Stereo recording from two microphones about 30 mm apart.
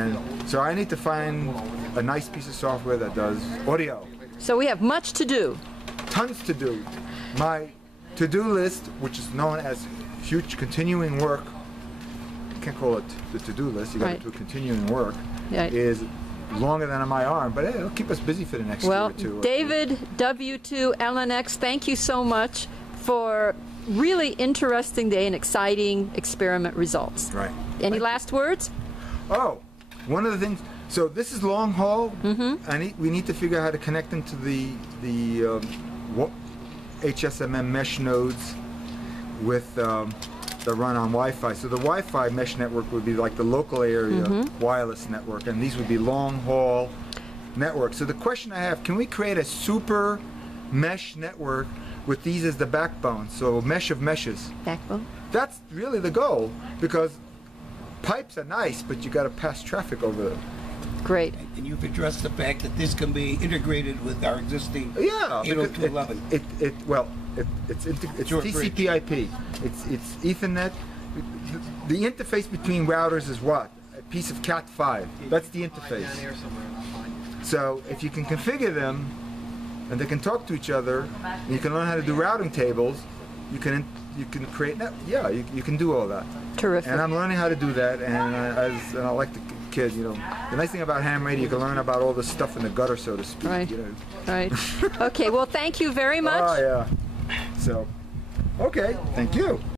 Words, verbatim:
And so I need to find a nice piece of software that does audio. So we have much to do. Tons to do. My to-do list, which is known as future continuing work, you can't call it the to-do list, you got right. to do continuing work, right. is longer than on my arm, but hey, it'll keep us busy for the next well, year or two. Well, David W two L N X, thank you so much for really interesting day and exciting experiment results. Right. Any Thank last you. words? Oh, one of the things, so this is long haul, mm-hmm. and we need to figure out how to connect them to the, the um, H S M M mesh nodes with um, the run on Wi-Fi. So the Wi-Fi mesh network would be like the local area mm-hmm. wireless network, and these would be long haul networks. So the question I have, can we create a super mesh network with these as the backbone? So mesh of meshes. Backbone? That's really the goal, because pipes are nice, but you got to pass traffic over them. Great. And you've addressed the fact that this can be integrated with our existing yeah, eight oh two dot eleven. It, it, it, well, it, it's, it's T C P I P. It's, it's Ethernet. The interface between routers is what? A piece of cat five. That's the interface. So if you can configure them, and they can talk to each other, and you can learn how to do routing tables, you can you can create net. Yeah, you, you can do all that. Terrific. And I'm learning how to do that, and uh, as and I like the kid, you know, the nice thing about ham radio, you can learn about all this stuff in the gutter, so to speak. Right. You know. Right. Okay. Well, thank you very much. Oh yeah. So, okay. Thank you.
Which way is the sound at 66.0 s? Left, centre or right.
Centre.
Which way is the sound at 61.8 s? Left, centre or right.
Centre.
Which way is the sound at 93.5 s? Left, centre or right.
Centre.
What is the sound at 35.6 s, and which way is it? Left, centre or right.
Speech, centre.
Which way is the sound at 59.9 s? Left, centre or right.
Centre.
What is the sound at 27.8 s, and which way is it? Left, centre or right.
Speech, centre.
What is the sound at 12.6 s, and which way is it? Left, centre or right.
Speech, centre.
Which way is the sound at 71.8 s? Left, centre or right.
Centre.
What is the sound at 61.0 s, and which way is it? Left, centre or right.
Speech, left.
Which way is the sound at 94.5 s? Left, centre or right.
Centre.